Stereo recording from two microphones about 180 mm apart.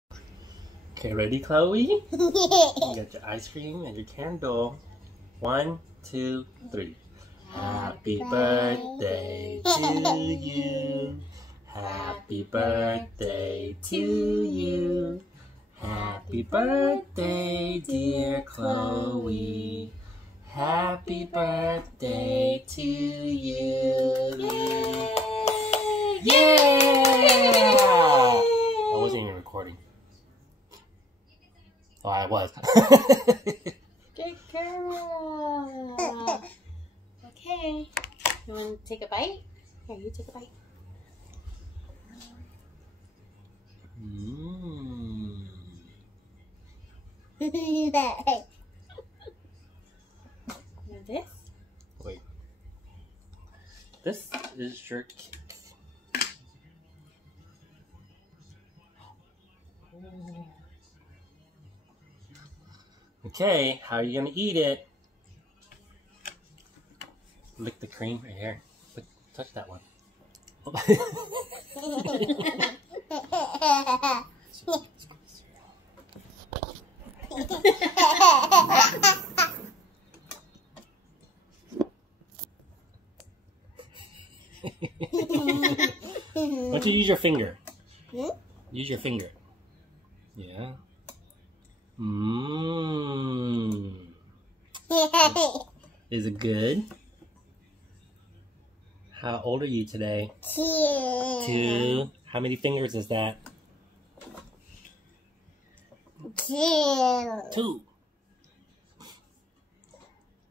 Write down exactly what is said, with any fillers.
Okay, ready, Chloe? You got your ice cream and your candle. One, two, three. Happy birthday to you. Happy birthday to you. Happy birthday, dear Chloe. Happy birthday to you. Yay! Yeah! I wasn't even recording. Oh, I was. Good girl. Okay. You want to take a bite? Here, you take a bite. Mmm. You want this? Wait. This is your cake. Okay, how are you gonna eat it? Lick the cream right here. Look, touch that one. Why don't you use your finger? Use your finger. Yeah. Mmm. Is it good? How old are you today? Two. Two. How many fingers is that? Two. Two.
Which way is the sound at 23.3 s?
30° left (ahead or behind).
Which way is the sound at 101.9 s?
30° right (ahead or behind).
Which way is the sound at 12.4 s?
15° right (ahead or behind).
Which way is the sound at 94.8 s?
10° left (ahead or behind).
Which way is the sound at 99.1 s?
25° right (ahead or behind).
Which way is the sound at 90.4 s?
30° right (ahead or behind).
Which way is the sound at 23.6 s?
15° right (ahead or behind).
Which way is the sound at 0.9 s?
20° right (ahead or behind).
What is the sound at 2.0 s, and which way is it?
Laughter, 5° left (ahead or behind).